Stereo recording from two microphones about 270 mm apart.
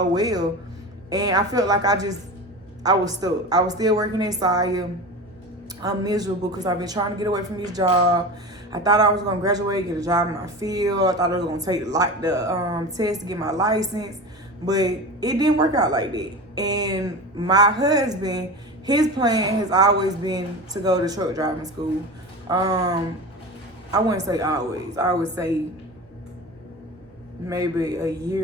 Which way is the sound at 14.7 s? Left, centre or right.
Centre.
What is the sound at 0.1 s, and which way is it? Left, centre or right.
Speech, centre.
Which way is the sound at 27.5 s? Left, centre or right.
Centre.